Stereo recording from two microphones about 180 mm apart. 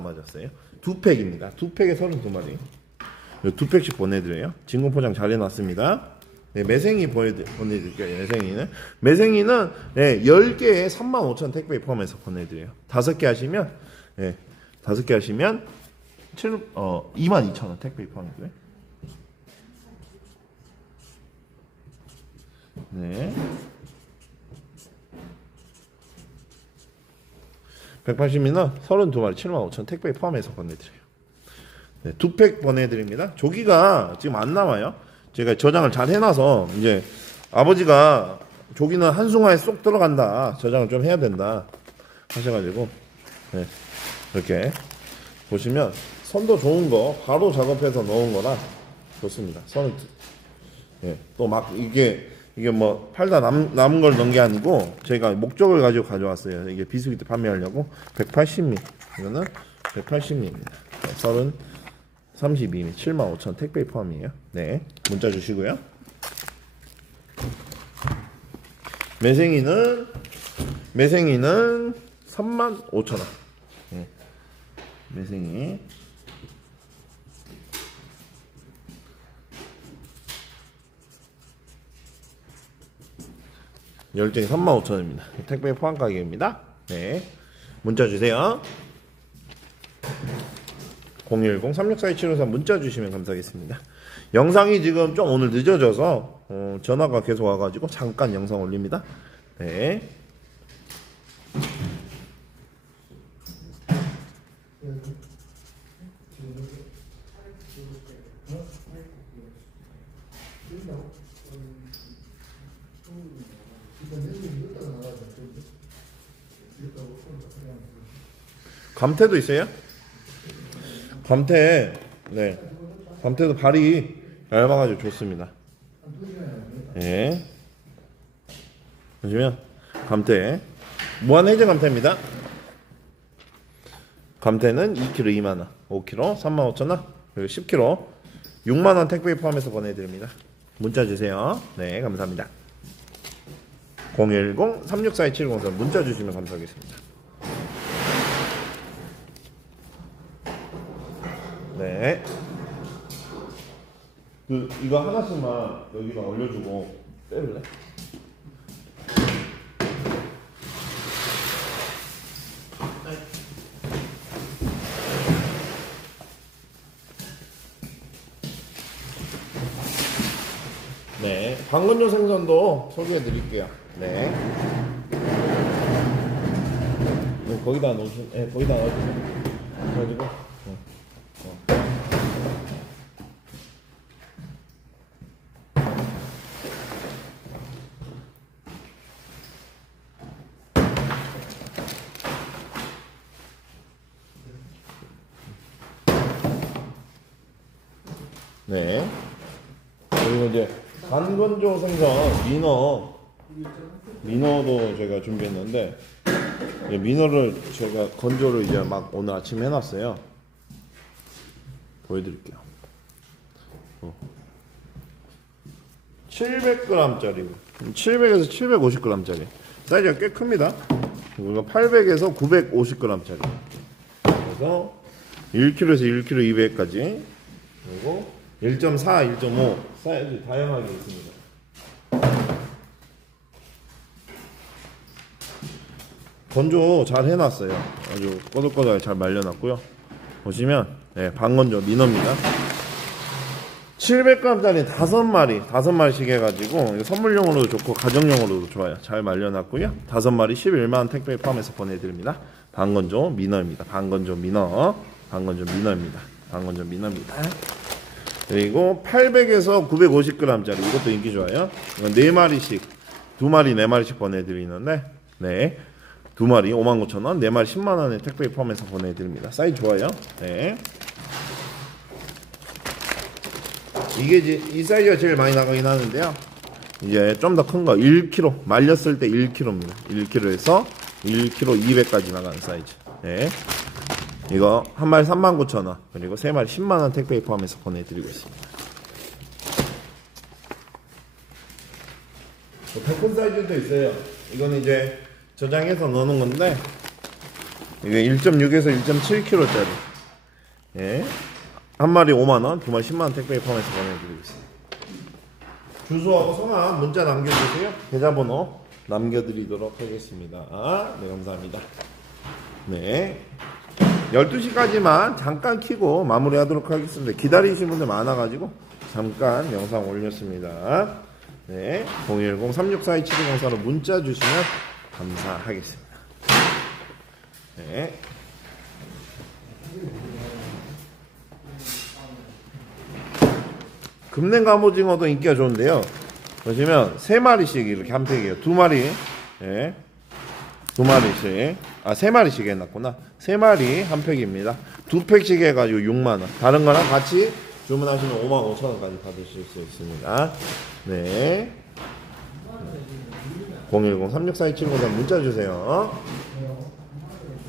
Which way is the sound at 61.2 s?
15° right (ahead or behind).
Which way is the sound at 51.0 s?
30° left (ahead or behind).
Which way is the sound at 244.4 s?
15° left (ahead or behind).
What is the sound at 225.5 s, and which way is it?
Speech, 15° right (ahead or behind).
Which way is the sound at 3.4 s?
20° right (ahead or behind).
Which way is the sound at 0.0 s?
15° right (ahead or behind).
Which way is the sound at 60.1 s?
35° right (ahead or behind).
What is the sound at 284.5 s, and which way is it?
Speech, 15° right (ahead or behind).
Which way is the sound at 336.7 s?
5° left (ahead or behind).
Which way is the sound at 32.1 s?
55° right (ahead or behind).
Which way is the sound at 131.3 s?
45° right (ahead or behind).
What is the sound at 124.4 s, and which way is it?
A man's voice, 30° right (ahead or behind).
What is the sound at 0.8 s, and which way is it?
A man's voice, 20° right (ahead or behind).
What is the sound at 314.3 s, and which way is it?
A man's voice, 5° right (ahead or behind).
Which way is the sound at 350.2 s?
15° left (ahead or behind).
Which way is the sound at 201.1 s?
40° left (ahead or behind).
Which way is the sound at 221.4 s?
25° right (ahead or behind).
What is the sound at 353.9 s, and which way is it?
Speech, 20° left (ahead or behind).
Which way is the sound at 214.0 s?
25° left (ahead or behind).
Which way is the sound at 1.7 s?
60° right (ahead or behind).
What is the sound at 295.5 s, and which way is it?
Speech, 50° right (ahead or behind).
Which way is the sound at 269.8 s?
40° right (ahead or behind).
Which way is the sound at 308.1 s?
15° right (ahead or behind).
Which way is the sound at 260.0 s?
15° right (ahead or behind).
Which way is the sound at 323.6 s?
25° left (ahead or behind).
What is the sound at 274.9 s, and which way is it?
Speech, 70° right (ahead or behind).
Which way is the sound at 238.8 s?
25° right (ahead or behind).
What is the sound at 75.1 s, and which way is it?
Speech, centre (ahead or behind).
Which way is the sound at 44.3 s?
Centre (ahead or behind).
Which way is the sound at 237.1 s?
30° right (ahead or behind).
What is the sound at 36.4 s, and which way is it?
A man's voice, 20° right (ahead or behind).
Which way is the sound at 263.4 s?
10° right (ahead or behind).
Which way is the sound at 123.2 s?
60° right (ahead or behind).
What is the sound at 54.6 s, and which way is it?
Speech, 15° right (ahead or behind).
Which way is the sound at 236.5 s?
50° right (ahead or behind).